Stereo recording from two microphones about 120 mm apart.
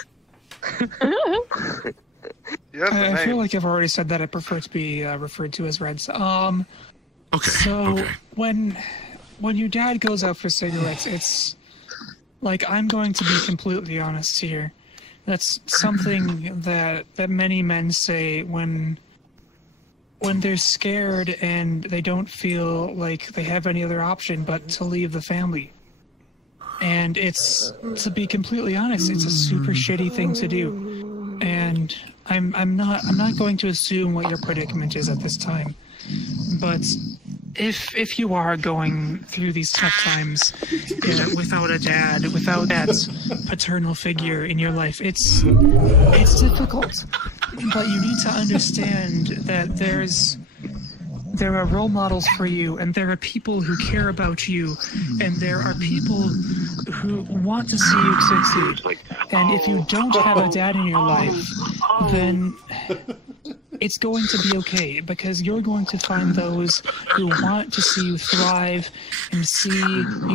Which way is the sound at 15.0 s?
55° left (ahead or behind).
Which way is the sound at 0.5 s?
Centre (ahead or behind).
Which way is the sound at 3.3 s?
55° left (ahead or behind).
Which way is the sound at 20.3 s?
50° left (ahead or behind).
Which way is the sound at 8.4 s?
55° left (ahead or behind).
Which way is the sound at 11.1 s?
50° left (ahead or behind).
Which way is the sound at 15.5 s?
50° left (ahead or behind).